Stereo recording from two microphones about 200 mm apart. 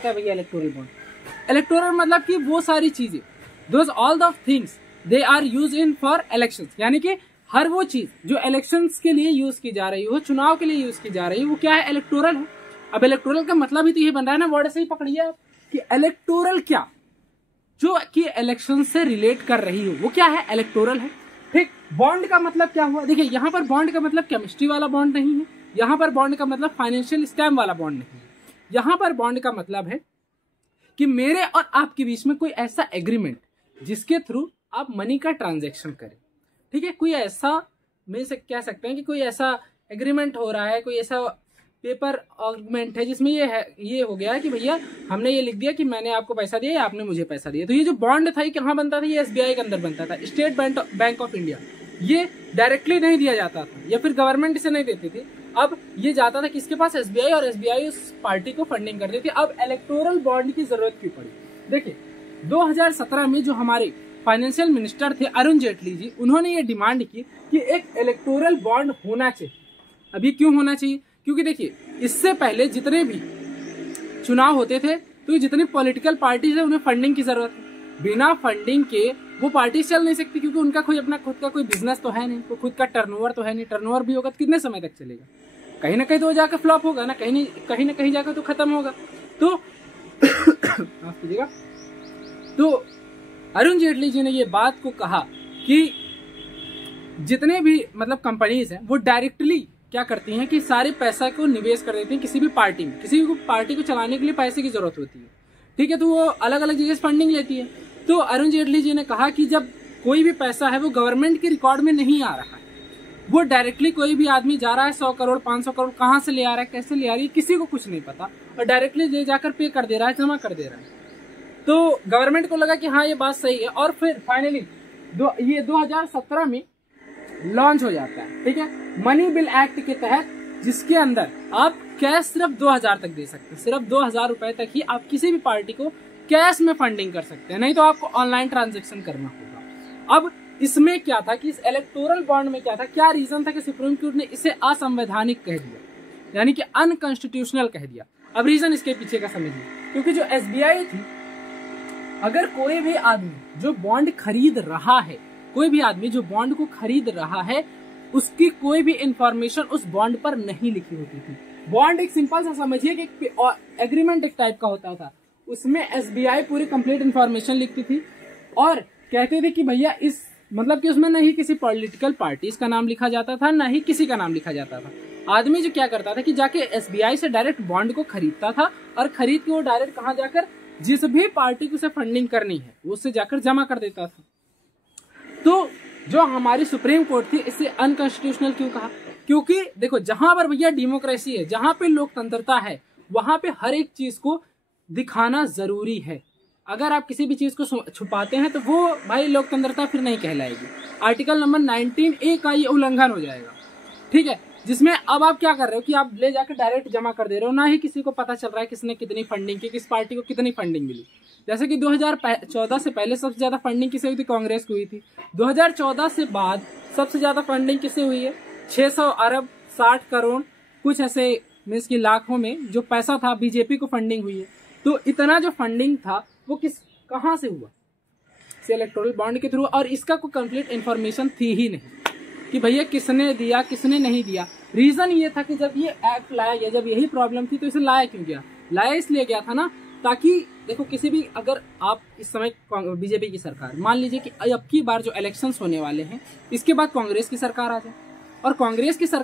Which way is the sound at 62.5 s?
10° right (ahead or behind).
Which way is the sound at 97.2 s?
5° right (ahead or behind).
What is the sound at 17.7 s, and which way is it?
Speech, centre (ahead or behind).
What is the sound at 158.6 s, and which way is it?
A woman's voice, 5° right (ahead or behind).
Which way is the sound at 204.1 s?
Centre (ahead or behind).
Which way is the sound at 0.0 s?
10° right (ahead or behind).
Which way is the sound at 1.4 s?
5° left (ahead or behind).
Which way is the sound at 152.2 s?
10° right (ahead or behind).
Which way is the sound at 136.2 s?
Centre (ahead or behind).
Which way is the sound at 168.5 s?
10° right (ahead or behind).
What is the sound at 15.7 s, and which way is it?
Speech, 15° right (ahead or behind).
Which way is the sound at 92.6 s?
5° right (ahead or behind).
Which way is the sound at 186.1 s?
Centre (ahead or behind).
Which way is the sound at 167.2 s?
20° right (ahead or behind).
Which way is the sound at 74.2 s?
Centre (ahead or behind).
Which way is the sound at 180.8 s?
15° right (ahead or behind).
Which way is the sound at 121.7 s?
5° right (ahead or behind).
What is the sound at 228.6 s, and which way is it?
A woman's voice, 10° right (ahead or behind).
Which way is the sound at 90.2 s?
10° right (ahead or behind).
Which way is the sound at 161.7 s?
10° right (ahead or behind).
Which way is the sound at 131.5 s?
Centre (ahead or behind).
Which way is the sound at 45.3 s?
5° right (ahead or behind).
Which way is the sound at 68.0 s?
10° right (ahead or behind).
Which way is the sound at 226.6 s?
5° right (ahead or behind).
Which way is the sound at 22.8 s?
10° right (ahead or behind).